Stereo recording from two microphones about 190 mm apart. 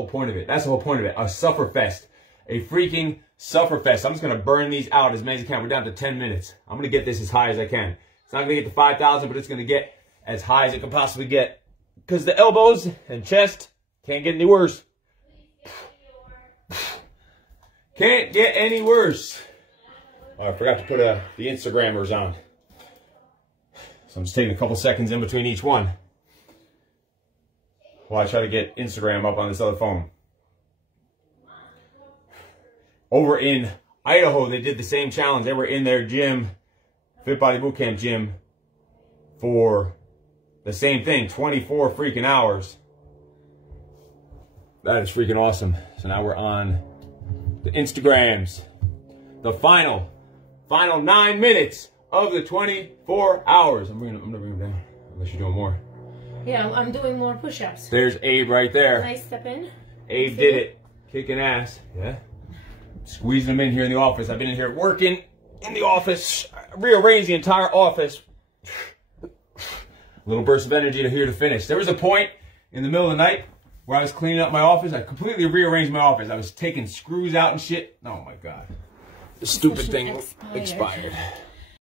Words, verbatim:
The point of it. That's the whole point of it. A sufferfest. A freaking sufferfest. I'm just going to burn these out as many as I can. We're down to ten minutes. I'm going to get this as high as I can. It's not going to get to five thousand, but it's going to get as high as it can possibly get. Because the elbows and chest can't get any worse. Can't get any worse. Oh, I forgot to put uh, the Instagrammers on. So I'm just taking a couple seconds in between each one while I try to get Instagram up on this other phone. Over in Idaho, they did the same challenge. They were in their gym, Fit Body Bootcamp gym, for the same thing, twenty-four freaking hours. That is freaking awesome. So now we're on the Instagrams. The final, final nine minutes of the twenty-four hours. I'm bringing, I'm gonna bring them down, unless you're doing more. Yeah, I'm doing more push-ups. There's Abe right there. Nice step in. Abe did it, kicking ass. Yeah. Squeezing them in here in the office. I've been in here working in the office, rearranged the entire office. A little burst of energy to here to finish. There was a point in the middle of the night where I was cleaning up my office. I completely rearranged my office. I was taking screws out and shit. Oh my God. The stupid thing expired. expired.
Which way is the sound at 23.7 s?
25° left (ahead or behind).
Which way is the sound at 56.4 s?
55° left (ahead or behind).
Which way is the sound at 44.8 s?
25° left (ahead or behind).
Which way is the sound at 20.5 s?
40° left (ahead or behind).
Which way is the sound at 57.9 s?
20° left (ahead or behind).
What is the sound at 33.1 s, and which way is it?
A man's voice, 20° left (ahead or behind).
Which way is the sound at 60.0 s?
20° left (ahead or behind).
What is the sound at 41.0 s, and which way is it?
Speech, 20° left (ahead or behind).